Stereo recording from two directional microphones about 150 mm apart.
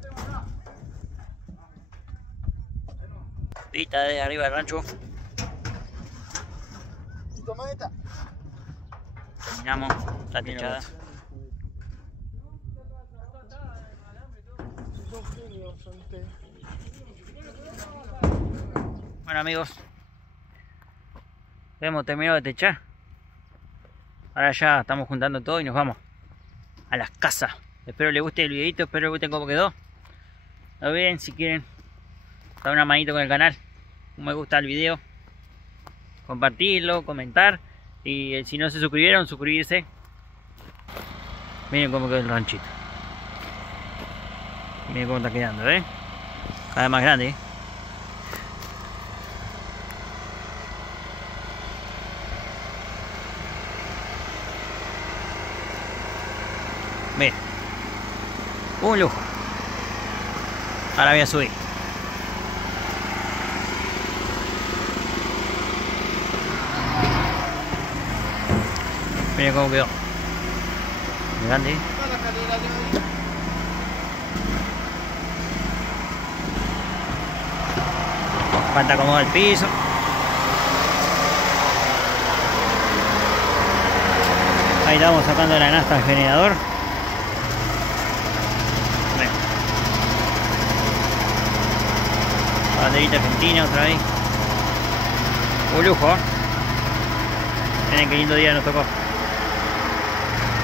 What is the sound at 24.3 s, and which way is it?
Speech, 10° right (ahead or behind).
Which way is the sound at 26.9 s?
Centre (ahead or behind).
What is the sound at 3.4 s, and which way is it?
Speech, 5° right (ahead or behind).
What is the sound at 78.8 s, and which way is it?
Speech, 10° right (ahead or behind).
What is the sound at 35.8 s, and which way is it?
Speech, 10° right (ahead or behind).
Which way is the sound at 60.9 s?
5° right (ahead or behind).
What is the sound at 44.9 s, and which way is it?
Speech, 10° right (ahead or behind).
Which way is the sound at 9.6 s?
10° right (ahead or behind).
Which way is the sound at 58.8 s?
Centre (ahead or behind).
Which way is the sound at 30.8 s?
10° right (ahead or behind).